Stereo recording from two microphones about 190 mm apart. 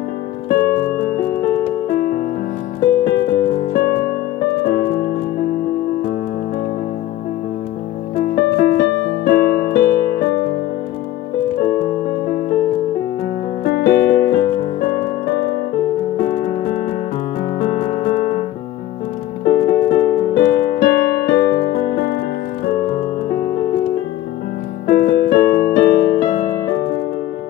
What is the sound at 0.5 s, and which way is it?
Music, 50° left (ahead or behind).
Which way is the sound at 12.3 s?
45° left (ahead or behind).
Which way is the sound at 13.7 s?
50° left (ahead or behind).